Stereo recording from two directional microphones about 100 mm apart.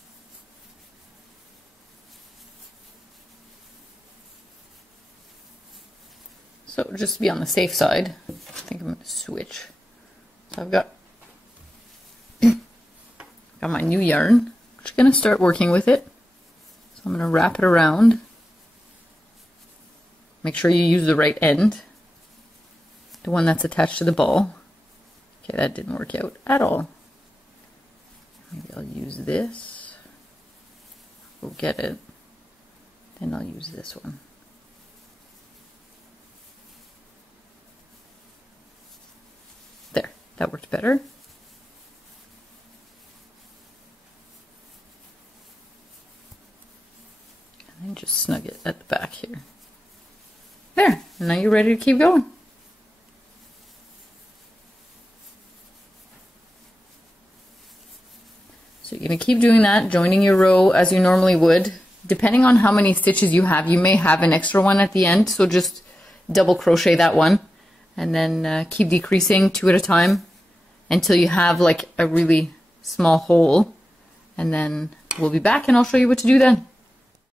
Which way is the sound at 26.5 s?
30° left (ahead or behind).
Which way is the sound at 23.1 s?
5° left (ahead or behind).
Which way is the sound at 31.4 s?
5° left (ahead or behind).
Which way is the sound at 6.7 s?
10° left (ahead or behind).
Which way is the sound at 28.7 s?
5° left (ahead or behind).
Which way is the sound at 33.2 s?
10° left (ahead or behind).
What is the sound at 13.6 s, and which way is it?
Speech, 10° left (ahead or behind).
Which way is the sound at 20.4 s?
10° left (ahead or behind).